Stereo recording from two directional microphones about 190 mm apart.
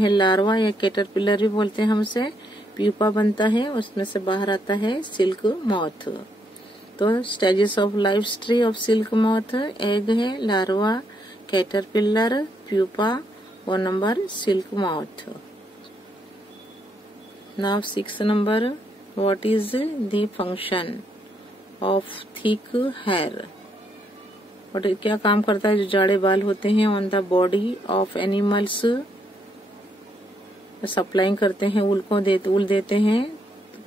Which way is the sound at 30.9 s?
25° left (ahead or behind).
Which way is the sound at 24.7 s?
25° left (ahead or behind).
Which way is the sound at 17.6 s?
25° left (ahead or behind).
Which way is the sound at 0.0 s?
25° left (ahead or behind).